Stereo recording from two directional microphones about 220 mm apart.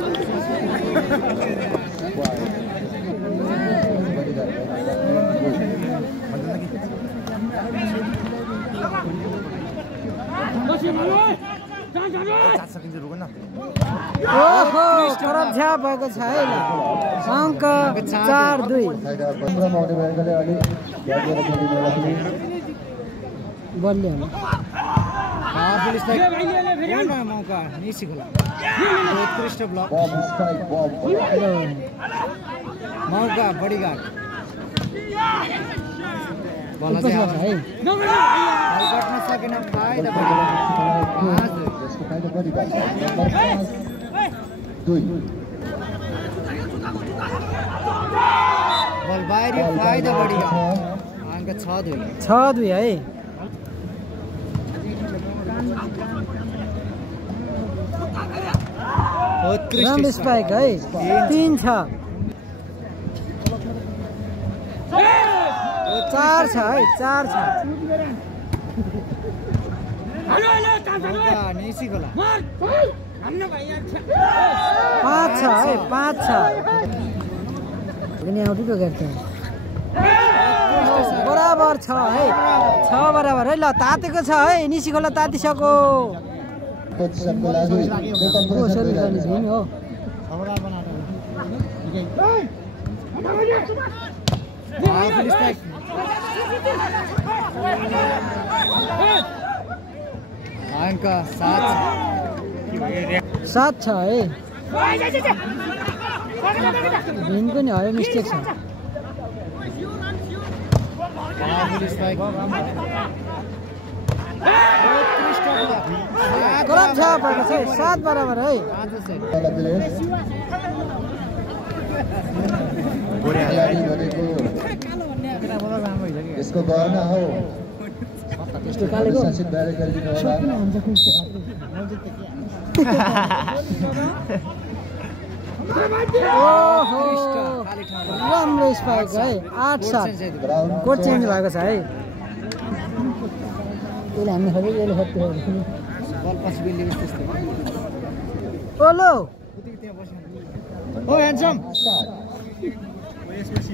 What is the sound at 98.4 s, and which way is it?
Speech, 15° left (ahead or behind).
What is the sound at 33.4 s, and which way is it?
Speech, 40° left (ahead or behind).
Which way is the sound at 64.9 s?
50° right (ahead or behind).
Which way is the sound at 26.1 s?
55° right (ahead or behind).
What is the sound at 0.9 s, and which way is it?
Speech, 50° left (ahead or behind).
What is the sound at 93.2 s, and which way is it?
Speech, 55° right (ahead or behind).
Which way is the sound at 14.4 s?
20° right (ahead or behind).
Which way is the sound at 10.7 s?
50° right (ahead or behind).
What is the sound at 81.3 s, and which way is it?
Speech, 15° right (ahead or behind).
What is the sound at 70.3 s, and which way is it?
Speech, 50° right (ahead or behind).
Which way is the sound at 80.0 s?
50° right (ahead or behind).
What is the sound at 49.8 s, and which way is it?
Speech, 40° left (ahead or behind).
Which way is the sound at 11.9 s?
55° right (ahead or behind).